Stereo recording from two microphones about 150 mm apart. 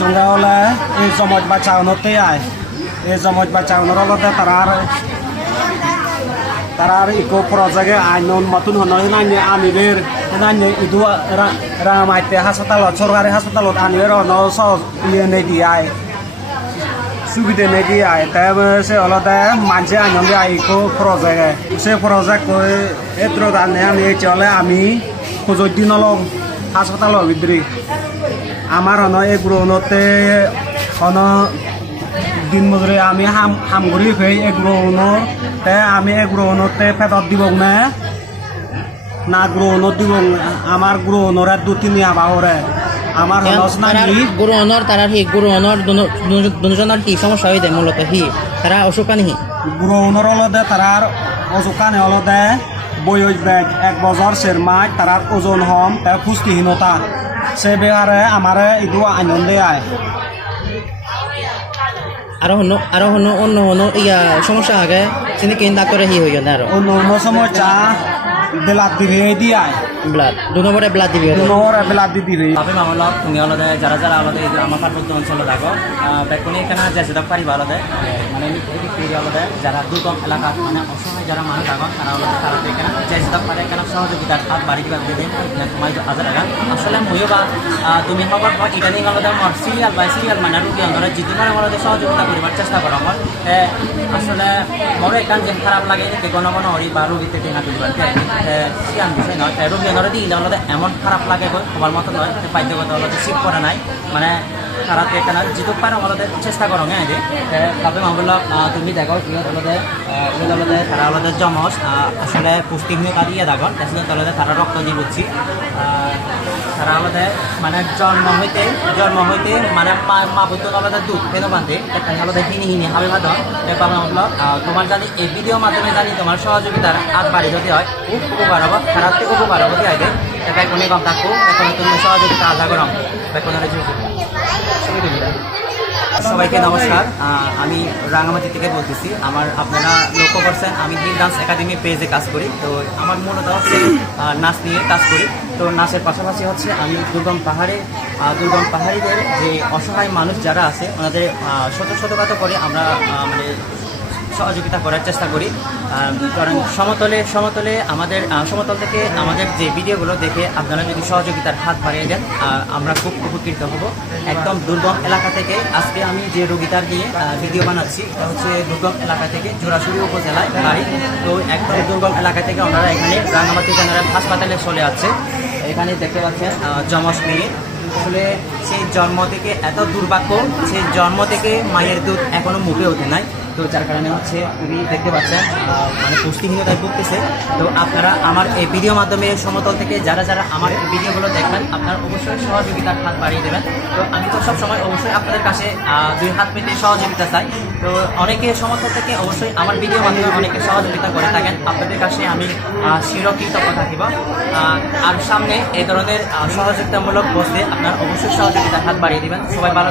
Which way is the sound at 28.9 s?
20° left (ahead or behind).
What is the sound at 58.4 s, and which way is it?
A man's voice, 45° left (ahead or behind).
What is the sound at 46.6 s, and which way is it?
Speech, 60° left (ahead or behind).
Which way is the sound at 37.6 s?
30° left (ahead or behind).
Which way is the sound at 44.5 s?
65° left (ahead or behind).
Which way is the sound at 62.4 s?
55° left (ahead or behind).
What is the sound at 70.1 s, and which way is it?
A man's voice, 55° left (ahead or behind).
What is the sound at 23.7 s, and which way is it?
Speech, 20° left (ahead or behind).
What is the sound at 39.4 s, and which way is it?
A man's voice, 45° left (ahead or behind).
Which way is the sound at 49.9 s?
50° left (ahead or behind).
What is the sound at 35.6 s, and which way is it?
Speech, 20° left (ahead or behind).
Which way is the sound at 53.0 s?
40° left (ahead or behind).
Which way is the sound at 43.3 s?
50° left (ahead or behind).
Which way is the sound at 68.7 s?
50° left (ahead or behind).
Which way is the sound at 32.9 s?
25° left (ahead or behind).